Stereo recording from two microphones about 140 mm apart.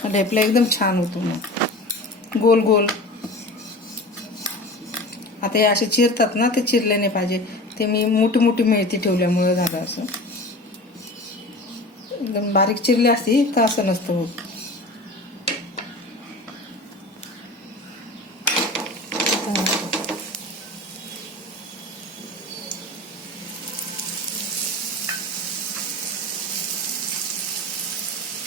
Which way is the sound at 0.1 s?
60° left (ahead or behind).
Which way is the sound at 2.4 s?
90° left.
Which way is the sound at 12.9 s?
90° left.